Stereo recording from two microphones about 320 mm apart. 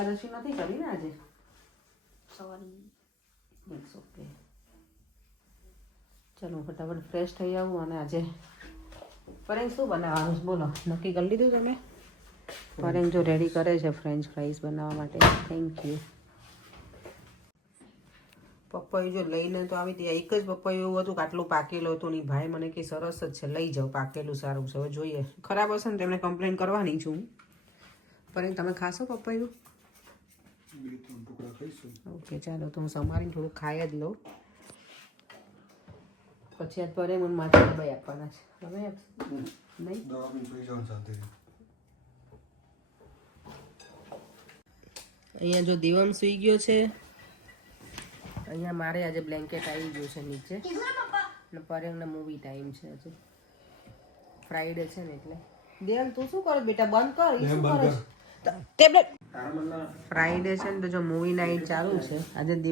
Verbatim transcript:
રસી નથી કરી ને આજે સોરી ઇટ્સ ઓકે ચલો ફટાફટ ફ્રેશ થઈ આવું અને આજે ફરેંગ શું બનાવવાનું છે બોલો નક્કી કરી લીધું તમે ફરેંગ જો રેડી કરે છે ફ્રેન્ચ ફ્રાઈઝ બનાવવા માટે થેન્ક યુ પપૈયું જો લઈને તો આવી હતી એક જ પપૈયું એવું હતું કે આટલું પાકેલું હતું ને ભાઈ મને કે સરસ જ છે લઈ જાઓ પાકેલું સારું છે હવે જોઈએ ખરાબ હશે ને તેમને કમ્પ્લેન કરવાની છું ફરેંગ તમે ખાશો પપૈયું ઓકે ચાલો તો હું સમારીને થોડું ખાઈ જ લઉં પછી આજ પરે મને માથે દબાઈ આપવાના છે તમે નહીં અહીંયા જો દીવમ સૂઈ ગયો છે અહીંયા મારે આજે બ્લેન્કેટ આવી ગયું છે નીચે ને પરેંગને મૂવી ટાઈમ છે હજુ ફ્રાઈડે છે ને એટલે દેવ તું શું કરે બેટા બંધ કર ઈ શું કરે ટેબ્લેટ ફ્રાઈડે છે ને તો જો મૂવી નાઈટ ચાલુ છે આજે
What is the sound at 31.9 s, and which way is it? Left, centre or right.
Speech, centre.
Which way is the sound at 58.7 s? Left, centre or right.
Centre.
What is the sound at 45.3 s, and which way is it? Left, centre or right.
Speech, right.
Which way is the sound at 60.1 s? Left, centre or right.
Centre.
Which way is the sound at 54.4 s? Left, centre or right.
Centre.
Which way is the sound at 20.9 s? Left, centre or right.
Centre.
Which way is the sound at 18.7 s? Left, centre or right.
Centre.